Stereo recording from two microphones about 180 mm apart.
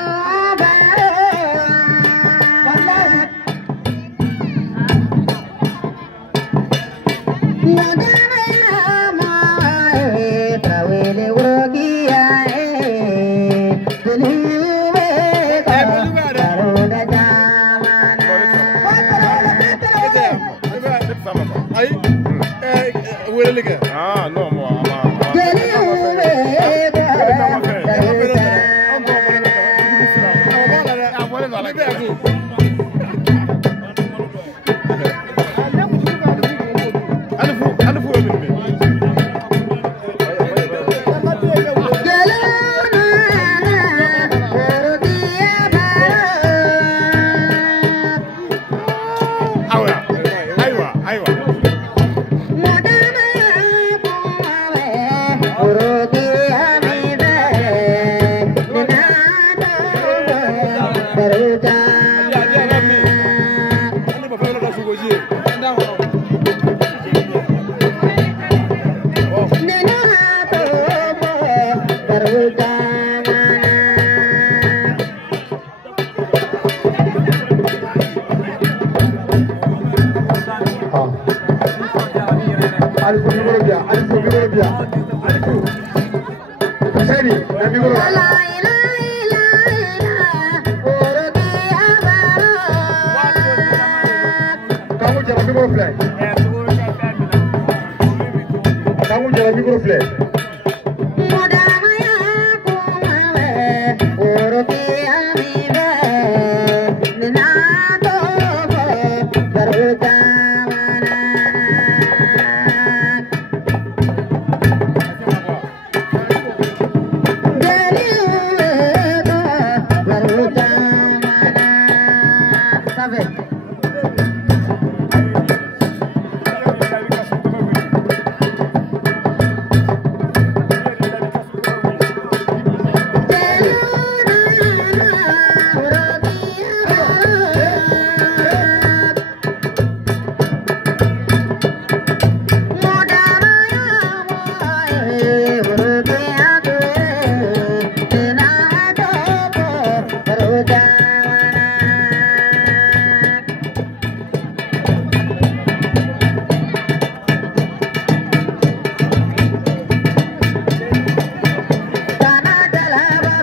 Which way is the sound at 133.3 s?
30° right (ahead or behind).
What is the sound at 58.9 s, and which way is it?
Carnatic music, 35° right (ahead or behind).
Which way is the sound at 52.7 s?
40° right (ahead or behind).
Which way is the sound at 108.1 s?
25° right (ahead or behind).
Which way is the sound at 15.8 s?
65° right (ahead or behind).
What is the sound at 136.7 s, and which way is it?
Music, 30° right (ahead or behind).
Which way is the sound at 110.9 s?
50° right (ahead or behind).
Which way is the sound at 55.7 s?
30° right (ahead or behind).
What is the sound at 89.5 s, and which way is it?
Music, 25° right (ahead or behind).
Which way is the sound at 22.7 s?
60° right (ahead or behind).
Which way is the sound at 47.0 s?
50° right (ahead or behind).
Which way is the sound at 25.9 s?
50° right (ahead or behind).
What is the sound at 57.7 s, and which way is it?
Tabla, 35° right (ahead or behind).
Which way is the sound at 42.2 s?
70° right (ahead or behind).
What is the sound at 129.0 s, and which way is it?
Music, 10° left (ahead or behind).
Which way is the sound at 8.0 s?
35° right (ahead or behind).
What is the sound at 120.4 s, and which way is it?
Music, 40° right (ahead or behind).